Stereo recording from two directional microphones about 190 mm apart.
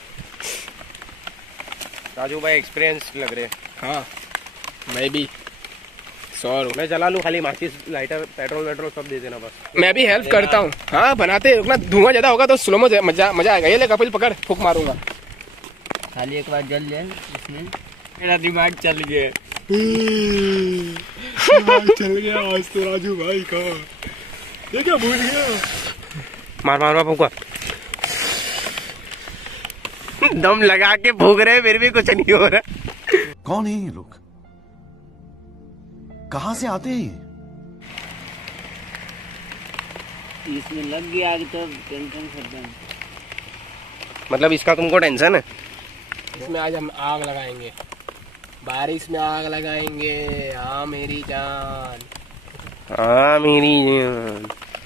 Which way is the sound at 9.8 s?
Centre (ahead or behind).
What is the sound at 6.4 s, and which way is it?
Speech, 5° right (ahead or behind).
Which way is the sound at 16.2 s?
50° right (ahead or behind).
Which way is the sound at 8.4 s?
25° left (ahead or behind).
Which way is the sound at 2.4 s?
20° right (ahead or behind).